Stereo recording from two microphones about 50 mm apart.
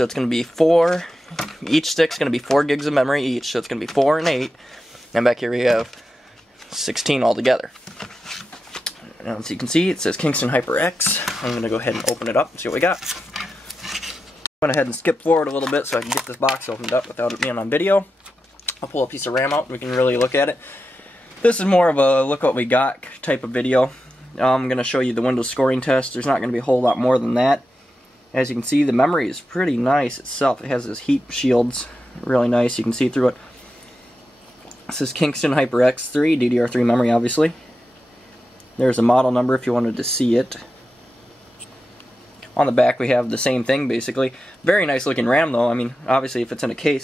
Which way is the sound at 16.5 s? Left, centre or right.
Left.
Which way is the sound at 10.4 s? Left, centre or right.
Left.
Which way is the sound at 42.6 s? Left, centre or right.
Left.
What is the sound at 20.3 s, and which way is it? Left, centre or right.
Speech, left.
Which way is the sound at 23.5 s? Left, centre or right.
Left.